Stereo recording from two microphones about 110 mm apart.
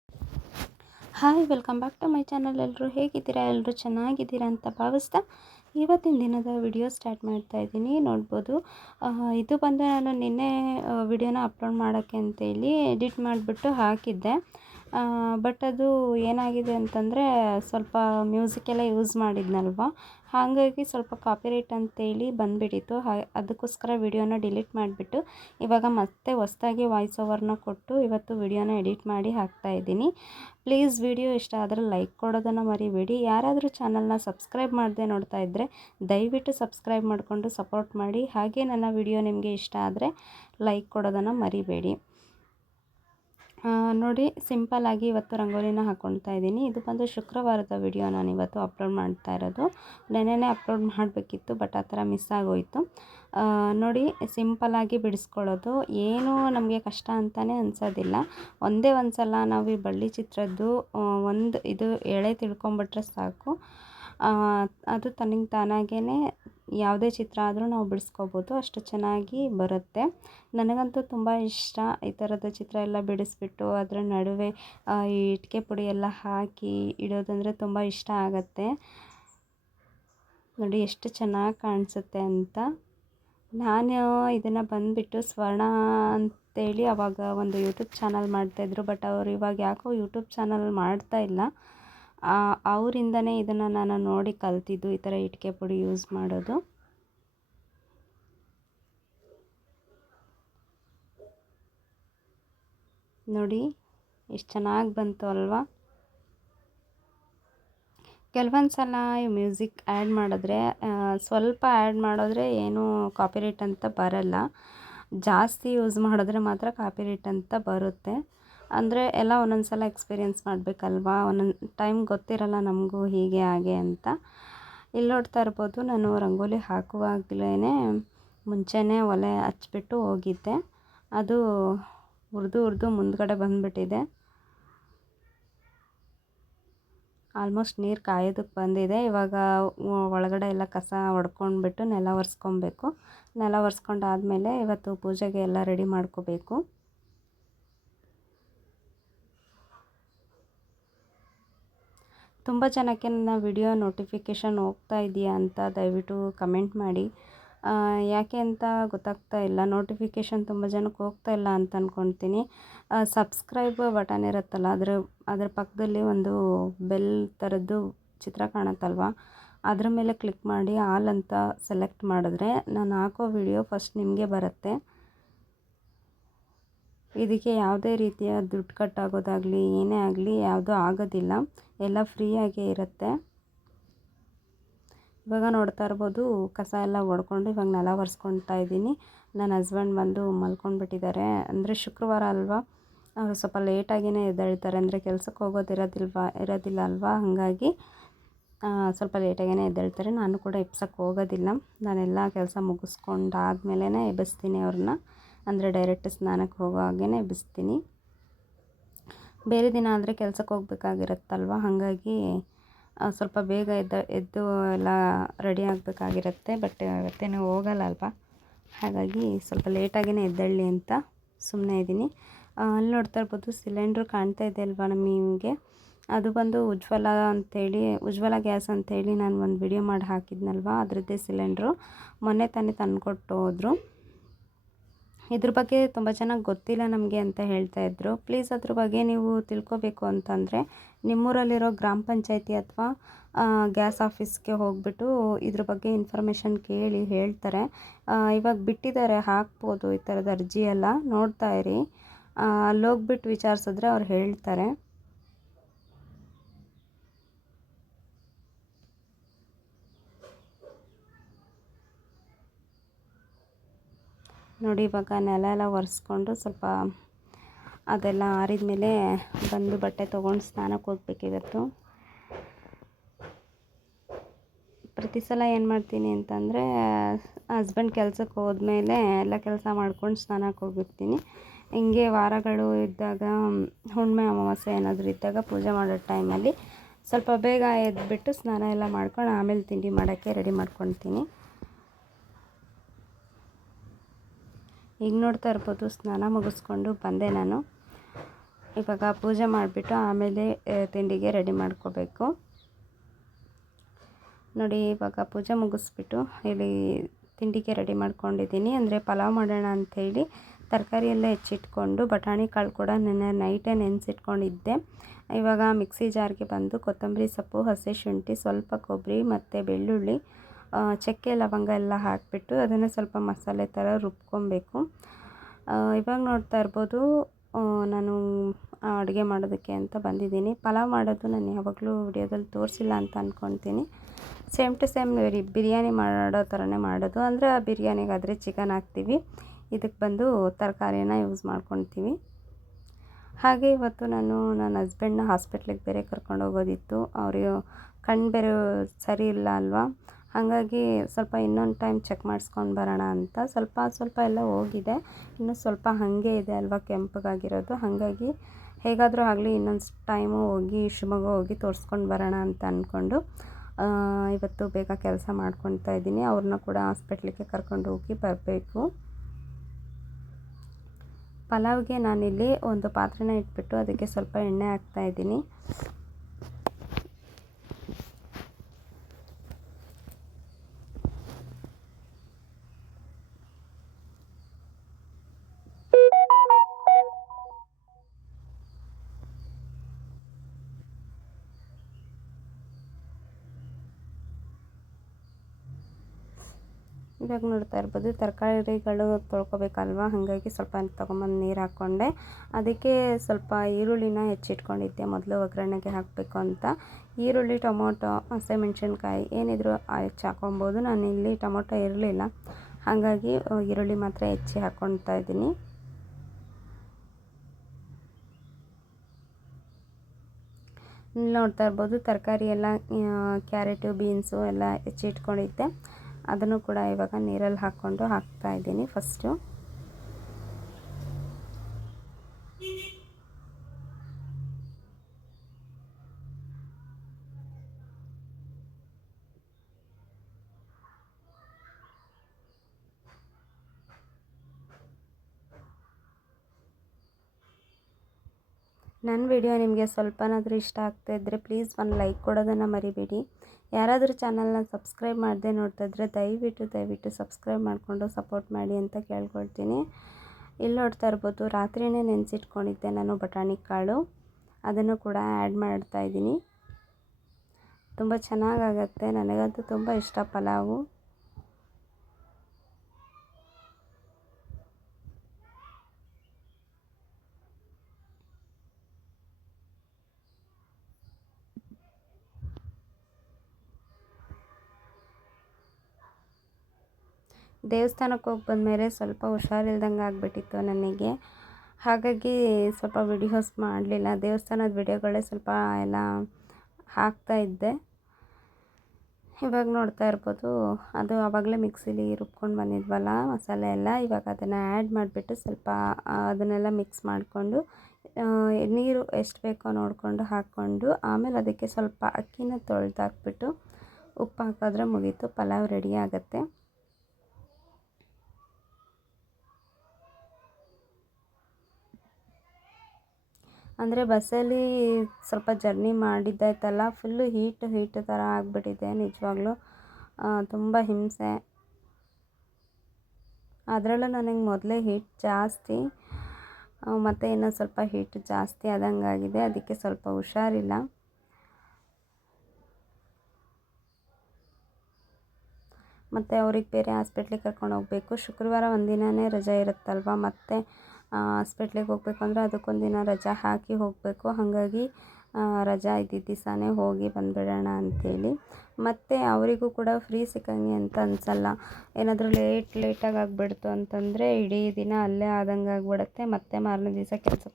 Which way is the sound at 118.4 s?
10° left (ahead or behind).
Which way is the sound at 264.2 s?
20° left (ahead or behind).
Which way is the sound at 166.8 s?
10° left (ahead or behind).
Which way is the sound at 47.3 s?
10° left (ahead or behind).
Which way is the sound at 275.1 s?
Centre (ahead or behind).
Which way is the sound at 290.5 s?
20° left (ahead or behind).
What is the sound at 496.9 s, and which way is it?
Speech, 20° left (ahead or behind).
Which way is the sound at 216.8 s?
30° right (ahead or behind).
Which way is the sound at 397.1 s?
10° left (ahead or behind).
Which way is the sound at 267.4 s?
20° left (ahead or behind).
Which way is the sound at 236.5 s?
20° left (ahead or behind).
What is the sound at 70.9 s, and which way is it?
Speech, 10° left (ahead or behind).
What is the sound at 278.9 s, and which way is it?
Speech, 25° right (ahead or behind).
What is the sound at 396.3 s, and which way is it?
Snort, 20° left (ahead or behind).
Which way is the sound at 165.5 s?
10° left (ahead or behind).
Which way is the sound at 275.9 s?
20° right (ahead or behind).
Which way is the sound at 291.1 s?
5° left (ahead or behind).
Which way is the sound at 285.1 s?
25° right (ahead or behind).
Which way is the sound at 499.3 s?
20° left (ahead or behind).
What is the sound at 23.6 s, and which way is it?
A woman's voice, 10° left (ahead or behind).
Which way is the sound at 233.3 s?
Centre (ahead or behind).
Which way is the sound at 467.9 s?
25° left (ahead or behind).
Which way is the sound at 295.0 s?
15° left (ahead or behind).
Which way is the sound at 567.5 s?
15° right (ahead or behind).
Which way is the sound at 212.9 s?
15° left (ahead or behind).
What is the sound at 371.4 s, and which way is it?
Speech, 20° left (ahead or behind).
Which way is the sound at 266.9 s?
30° left (ahead or behind).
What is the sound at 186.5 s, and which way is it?
Speech, 15° left (ahead or behind).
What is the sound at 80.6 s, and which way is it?
Speech, 10° left (ahead or behind).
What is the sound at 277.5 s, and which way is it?
Speech, 15° left (ahead or behind).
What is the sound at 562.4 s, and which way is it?
Speech, 25° right (ahead or behind).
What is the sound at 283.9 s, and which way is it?
Speech, 25° right (ahead or behind).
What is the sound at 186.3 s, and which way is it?
Speech, 10° right (ahead or behind).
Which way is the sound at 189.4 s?
15° left (ahead or behind).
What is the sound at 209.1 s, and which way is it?
Speech, 15° left (ahead or behind).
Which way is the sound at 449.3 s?
20° left (ahead or behind).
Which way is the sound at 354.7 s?
30° left (ahead or behind).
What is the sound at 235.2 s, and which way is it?
Speech, 15° left (ahead or behind).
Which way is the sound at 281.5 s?
25° right (ahead or behind).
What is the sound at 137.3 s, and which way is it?
Speech, 10° left (ahead or behind).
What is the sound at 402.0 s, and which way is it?
A woman's voice, 25° left (ahead or behind).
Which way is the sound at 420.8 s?
25° left (ahead or behind).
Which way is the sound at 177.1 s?
15° left (ahead or behind).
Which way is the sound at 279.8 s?
5° right (ahead or behind).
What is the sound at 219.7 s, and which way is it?
Speech, 15° left (ahead or behind).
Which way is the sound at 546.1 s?
25° left (ahead or behind).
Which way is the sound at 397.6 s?
10° left (ahead or behind).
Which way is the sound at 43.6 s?
10° left (ahead or behind).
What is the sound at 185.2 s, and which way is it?
Speech, 15° left (ahead or behind).